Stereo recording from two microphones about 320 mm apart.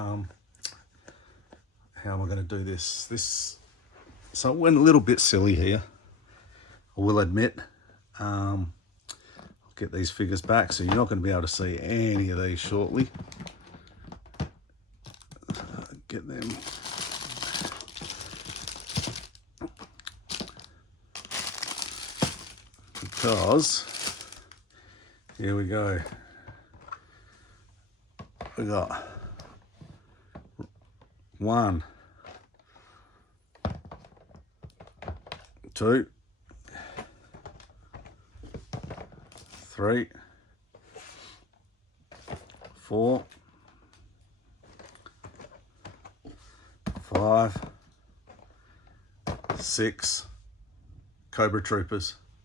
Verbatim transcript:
Um, how am I going to do this? This so it went a little bit silly here, I will admit. Um, I'll get these figures back, so you're not going to be able to see any of these shortly. Get them. Because here we go. We got one, two, three, four, five, six Cobra Troopers.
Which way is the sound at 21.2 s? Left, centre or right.
Centre.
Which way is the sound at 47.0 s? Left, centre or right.
Centre.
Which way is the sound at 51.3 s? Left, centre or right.
Centre.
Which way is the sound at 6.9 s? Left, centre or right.
Centre.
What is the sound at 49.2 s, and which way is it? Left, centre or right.
Chopping, centre.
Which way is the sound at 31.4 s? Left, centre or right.
Centre.